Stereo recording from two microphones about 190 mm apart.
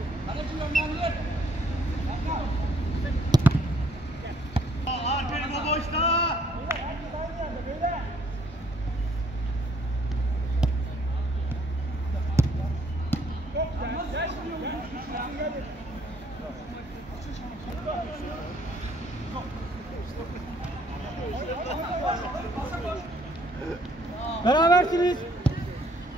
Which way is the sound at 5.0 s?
35° left (ahead or behind).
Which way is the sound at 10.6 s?
5° right (ahead or behind).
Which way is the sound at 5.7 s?
30° left (ahead or behind).